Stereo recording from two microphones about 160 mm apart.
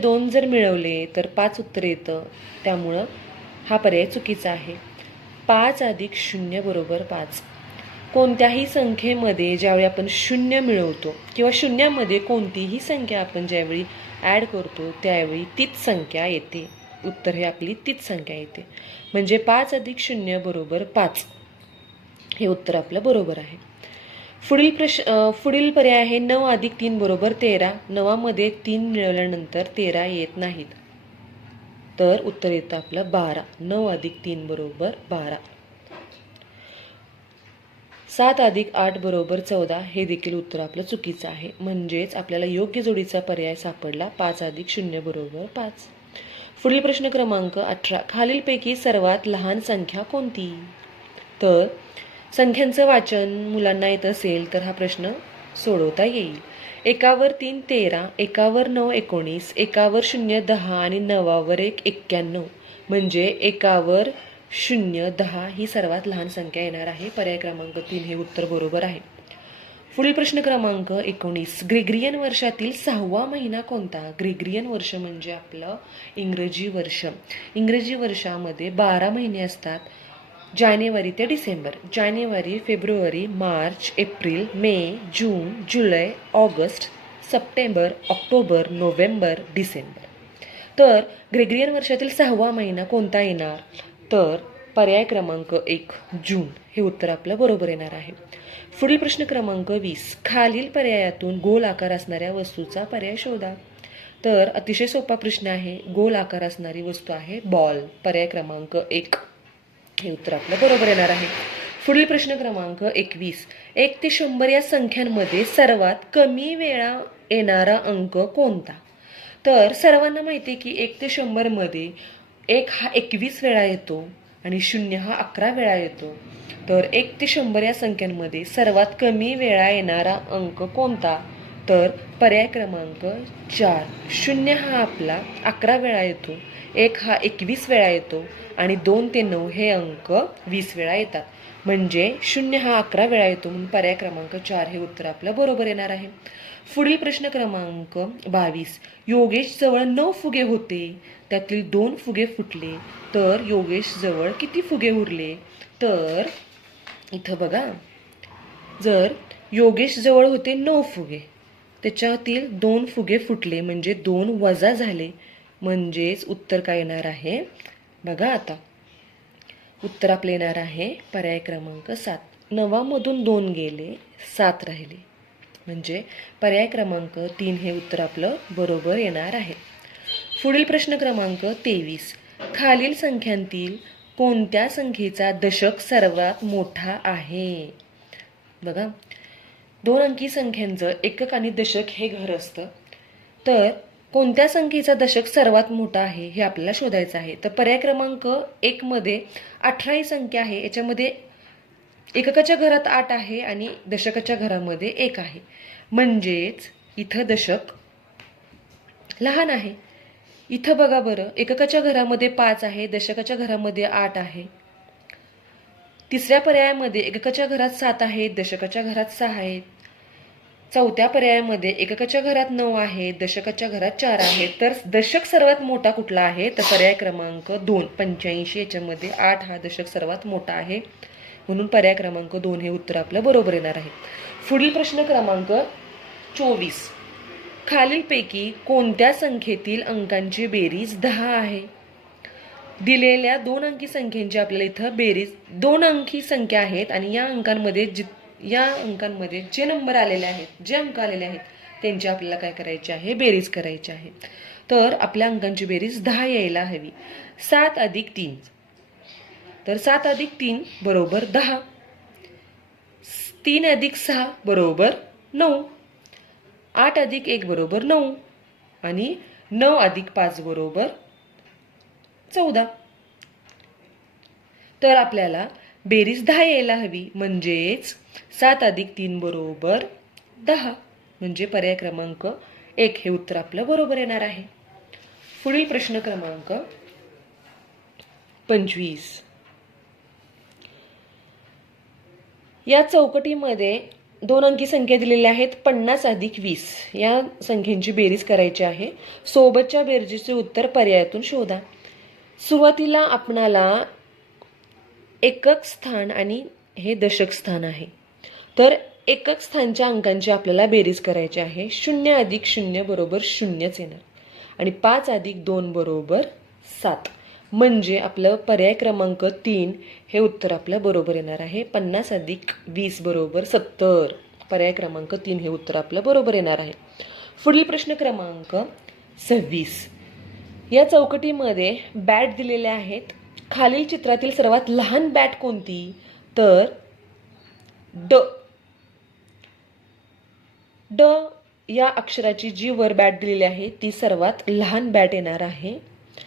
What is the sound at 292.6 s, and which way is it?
A woman's voice, 40° right (ahead or behind).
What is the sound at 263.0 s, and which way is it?
Speech, 55° right (ahead or behind).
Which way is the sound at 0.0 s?
45° right (ahead or behind).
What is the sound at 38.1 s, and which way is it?
A woman's voice, 45° right (ahead or behind).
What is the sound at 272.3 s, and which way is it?
A woman's voice, 50° right (ahead or behind).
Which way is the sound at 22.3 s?
45° right (ahead or behind).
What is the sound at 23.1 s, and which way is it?
A woman's voice, 40° right (ahead or behind).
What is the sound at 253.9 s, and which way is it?
Speech, 60° right (ahead or behind).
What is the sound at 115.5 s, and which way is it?
A woman's voice, 55° right (ahead or behind).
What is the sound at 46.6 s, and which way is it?
A woman's voice, 40° right (ahead or behind).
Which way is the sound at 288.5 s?
45° right (ahead or behind).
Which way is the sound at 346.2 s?
40° right (ahead or behind).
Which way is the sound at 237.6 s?
55° right (ahead or behind).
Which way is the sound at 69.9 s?
50° right (ahead or behind).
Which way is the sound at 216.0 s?
55° right (ahead or behind).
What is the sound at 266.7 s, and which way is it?
A woman's voice, 55° right (ahead or behind).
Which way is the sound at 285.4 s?
50° right (ahead or behind).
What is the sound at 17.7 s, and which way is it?
A woman's voice, 45° right (ahead or behind).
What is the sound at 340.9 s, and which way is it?
A woman's voice, 40° right (ahead or behind).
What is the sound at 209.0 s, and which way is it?
Speech, 55° right (ahead or behind).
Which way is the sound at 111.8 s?
55° right (ahead or behind).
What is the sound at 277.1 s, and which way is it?
A woman's voice, 55° right (ahead or behind).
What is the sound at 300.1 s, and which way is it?
A woman's voice, 40° right (ahead or behind).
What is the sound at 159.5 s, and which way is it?
Speech, 60° right (ahead or behind).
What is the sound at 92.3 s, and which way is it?
A woman's voice, 55° right (ahead or behind).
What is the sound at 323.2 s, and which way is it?
A woman's voice, 40° right (ahead or behind).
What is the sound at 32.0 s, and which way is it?
A woman's voice, 40° right (ahead or behind).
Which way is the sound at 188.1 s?
55° right (ahead or behind).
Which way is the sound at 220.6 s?
55° right (ahead or behind).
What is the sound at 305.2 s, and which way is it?
A woman's voice, 45° right (ahead or behind).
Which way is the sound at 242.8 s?
60° right (ahead or behind).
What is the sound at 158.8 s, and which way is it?
Speech, 50° right (ahead or behind).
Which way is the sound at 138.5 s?
50° right (ahead or behind).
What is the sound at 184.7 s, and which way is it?
A woman's voice, 55° right (ahead or behind).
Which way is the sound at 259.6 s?
55° right (ahead or behind).